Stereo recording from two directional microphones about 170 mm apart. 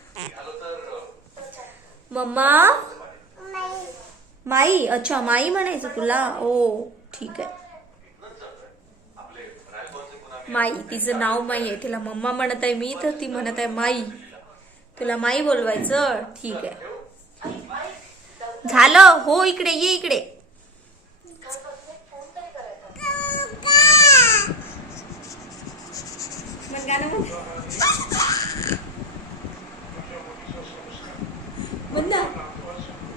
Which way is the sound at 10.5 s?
10° left (ahead or behind).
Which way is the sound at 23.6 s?
20° left (ahead or behind).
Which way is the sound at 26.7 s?
40° left (ahead or behind).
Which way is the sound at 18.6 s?
5° right (ahead or behind).